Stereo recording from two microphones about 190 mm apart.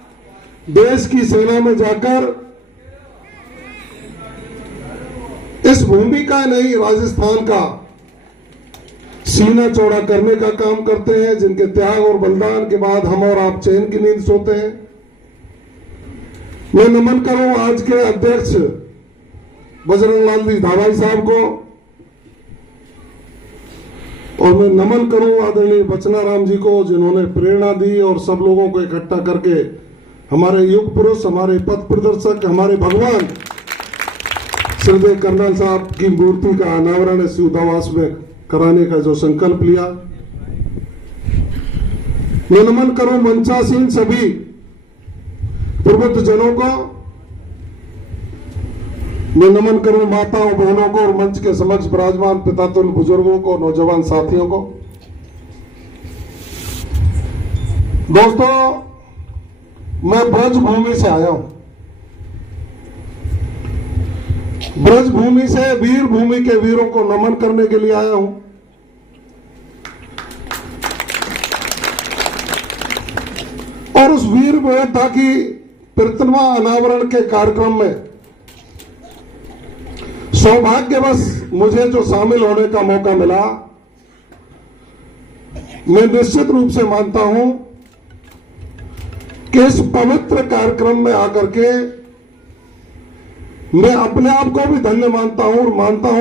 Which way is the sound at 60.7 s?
35° right (ahead or behind).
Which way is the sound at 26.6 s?
55° right (ahead or behind).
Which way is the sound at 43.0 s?
45° right (ahead or behind).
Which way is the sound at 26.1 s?
40° right (ahead or behind).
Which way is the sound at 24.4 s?
45° right (ahead or behind).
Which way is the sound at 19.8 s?
50° right (ahead or behind).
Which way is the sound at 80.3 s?
40° right (ahead or behind).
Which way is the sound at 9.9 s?
30° right (ahead or behind).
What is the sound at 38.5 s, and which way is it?
A man's voice, 45° right (ahead or behind).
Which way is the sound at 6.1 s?
50° right (ahead or behind).